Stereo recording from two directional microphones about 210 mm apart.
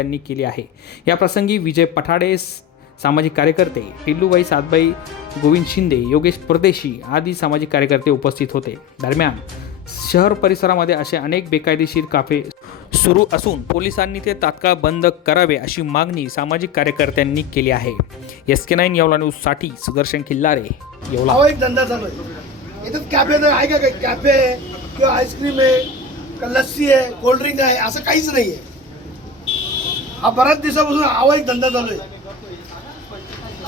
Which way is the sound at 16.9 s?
45° left (ahead or behind).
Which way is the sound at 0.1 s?
50° left (ahead or behind).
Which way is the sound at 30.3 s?
5° right (ahead or behind).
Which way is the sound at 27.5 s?
35° left (ahead or behind).